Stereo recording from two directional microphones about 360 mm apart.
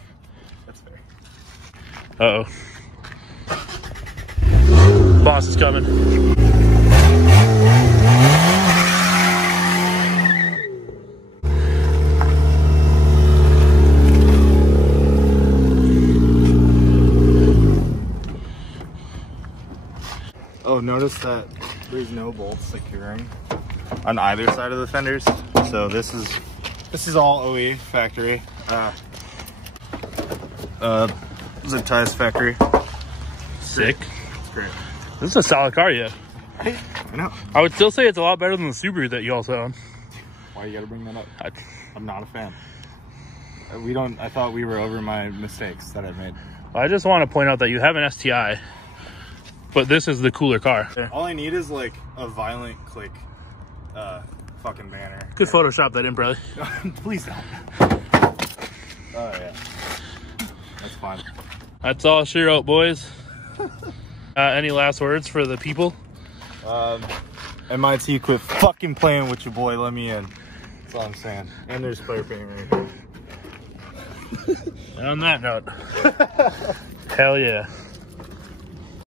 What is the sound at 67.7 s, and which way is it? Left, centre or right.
Speech, centre.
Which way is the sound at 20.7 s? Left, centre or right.
Right.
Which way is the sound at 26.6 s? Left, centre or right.
Centre.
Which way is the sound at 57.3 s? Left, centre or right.
Centre.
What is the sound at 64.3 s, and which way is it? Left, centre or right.
Speech, centre.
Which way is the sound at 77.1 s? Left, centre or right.
Centre.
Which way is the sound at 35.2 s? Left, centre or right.
Centre.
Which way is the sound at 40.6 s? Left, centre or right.
Centre.